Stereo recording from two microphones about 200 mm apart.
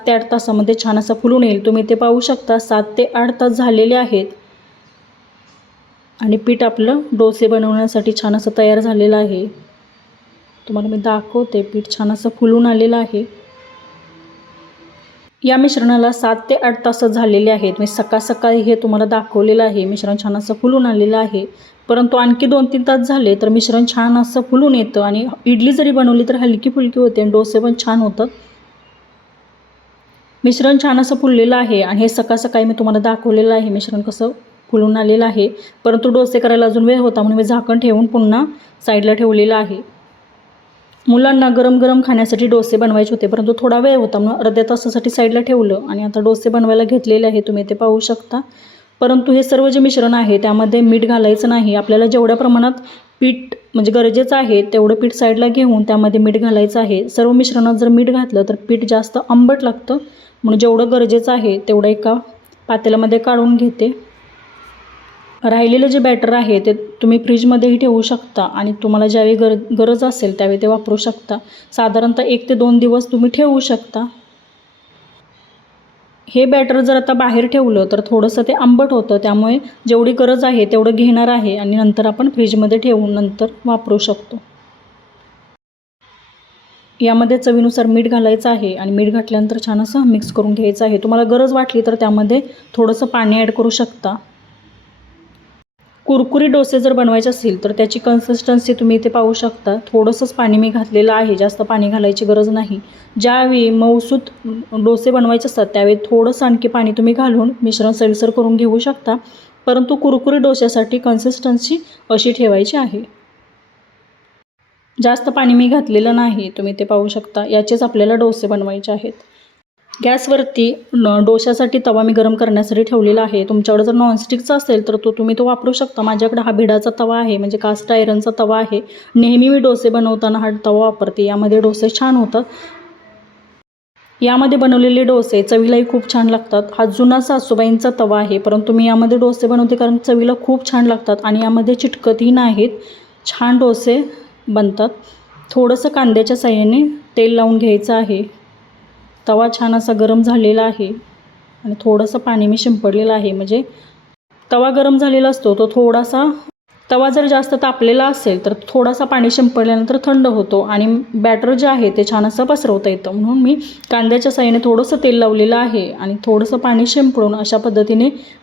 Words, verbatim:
ते आठ तासामध्ये छान असं फुलून येईल. तुम्ही ते पाहू शकता. सात ते आठ तास झालेले आहेत आणि पीठ आपलं डोसे बनवण्यासाठी छान असं तयार झालेलं आहे. तुम्हाला मी दाखवते. पीठ छान असं फुलून आलेलं आहे. या मिश्रणाला सात ते आठ तास झालेले आहेत. मी सकाळ सकाळी हे तुम्हाला दाखवलेलं आहे. मिश्रण छान असं फुलून आलेलं आहे. परंतु आणखी दोन तीन तास झाले तर मिश्रण छान असं फुलून येतं आणि इडली जरी बनवली तर हलकी फुलकी होते आणि डोसे पण छान होतात. मिश्रण छान असं फुललेलं आहे आणि हे सकाळ सकाळी मी तुम्हाला दाखवलेलं आहे मिश्रण कसं फुलून आलेलं आहे. परंतु डोसे करायला अजून वेळ होता म्हणून मी झाकण ठेवून पुन्हा साईडला ठेवलेलं आहे. मुलांना गरम गरम खाण्यासाठी डोसे बनवायचे होते परंतु थोडा वेळ होता म्हणून अर्ध्या तासासाठी साईडला ठेवलं आणि आता डोसे बनवायला घेतलेले आहे. तुम्ही ते पाहू शकता. परंतु हे सर्व जे मिश्रण आहे त्यामध्ये मीठ घालायचं नाही. आपल्याला जेवढ्या प्रमाणात पीठ म्हणजे गरजेचं आहे तेवढं पीठ साईडला घेऊन त्यामध्ये मीठ घालायचं आहे. सर्व मिश्रणात जर मीठ घातलं तर पीठ जास्त आंबट लागतं म्हणून जेवढं गरजेचं आहे तेवढं एका पातेल्यामध्ये काढून घेते. राहिलेलं जे बॅटर आहे ते तुम्ही फ्रीजमध्येही ठेवू शकता आणि तुम्हाला ज्यावेळी गर गरज असेल त्यावेळी ते वापरू शकता. साधारणतः एक ते दोन दिवस तुम्ही ठेवू शकता. हे बॅटर जर आता बाहेर ठेवलं तर थोडंसं ते आंबट होतं. त्यामुळे जेवढी गरज आहे तेवढं घेणार आहे आणि नंतर आपण फ्रीजमध्ये ठेवून नंतर वापरू शकतो. यामध्ये चवीनुसार मीठ घालायचं आहे आणि मीठ घातल्यानंतर छान असं मिक्स करून घ्यायचं आहे. तुम्हाला गरज वाटली तर त्यामध्ये थोडंसं पाणी ॲड करू शकता. कुरकुरी डोसे जर बनवायचे असतील तर त्याची कन्सिस्टन्सी तुम्ही इथे पाहू शकता. थोडंसंच पाणी मी घातलेलं आहे. जास्त पाणी घालायची गरज नाही. ज्यावेळी मऊसूत डोसे बनवायचे असतात त्यावेळी थोडंसं आणखी पाणी तुम्ही घालून मिश्रण सैलसर करून घेऊ शकता. परंतु कुरकुरी डोश्यासाठी कन्सिस्टन्सी अशी ठेवायची आहे. जास्त पाणी मी घातलेलं नाही. तुम्ही ते पाहू शकता. याचेच आपल्याला डोसे बनवायचे आहेत. गॅसवरती डोश्यासाठी तवा मी गरम करण्यासाठी ठेवलेला आहे. तुमच्याकडे जर नॉनस्टिकचा असेल तर तो तुम्ही तो वापरू शकता. माझ्याकडे हा भिडाचा तवा आहे म्हणजे कास्ट आयरनचा तवा आहे. नेहमी मी डोसे बनवताना हा तवा वापरते. यामध्ये डोसे छान होतात. यामध्ये बनवलेले डोसे चवीलाही खूप छान लागतात. हा जुना सासूबाईंचा तवा आहे परंतु मी यामध्ये डोसे बनवते कारण चवीला खूप छान लागतात आणि यामध्ये चिटकतही नाहीत. छान डोसे बनतात. थोडंसं कांद्याच्या साह्याने तेल लावून घ्यायचं आहे. तवा छान असा गरम झालेला आहे आणि थोडंसं पाणी मी शिंपडलेलं आहे. म्हणजे तवा गरम झालेला असतो तो थोडासा तवा जर जास्त तापलेला असेल तर थोडासा पाणी शिंपडल्यानंतर थंड होतो आणि बॅटर जे आहे ते छान असं पसरवता येतं. म्हणून मी कांद्याच्या साह्याने थोडंसं तेल लावलेलं आहे आणि थोडंसं पाणी शिंपडून अशा पद्धतीने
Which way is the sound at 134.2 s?
25° left (ahead or behind).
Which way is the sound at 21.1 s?
25° left (ahead or behind).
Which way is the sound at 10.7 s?
25° left (ahead or behind).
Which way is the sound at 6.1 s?
25° left (ahead or behind).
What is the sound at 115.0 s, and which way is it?
Speech, 25° left (ahead or behind).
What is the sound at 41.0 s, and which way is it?
Speech, 25° left (ahead or behind).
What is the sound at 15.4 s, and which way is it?
A woman's voice, 25° left (ahead or behind).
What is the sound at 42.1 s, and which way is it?
Speech, 25° left (ahead or behind).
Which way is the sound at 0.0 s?
25° left (ahead or behind).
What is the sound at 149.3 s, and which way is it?
A woman's voice, 25° left (ahead or behind).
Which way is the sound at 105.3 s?
25° left (ahead or behind).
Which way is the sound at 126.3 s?
25° left (ahead or behind).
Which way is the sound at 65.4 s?
25° left (ahead or behind).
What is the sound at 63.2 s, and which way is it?
A woman's voice, 25° left (ahead or behind).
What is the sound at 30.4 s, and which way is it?
Speech, 25° left (ahead or behind).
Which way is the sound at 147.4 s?
25° left (ahead or behind).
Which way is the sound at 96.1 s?
25° left (ahead or behind).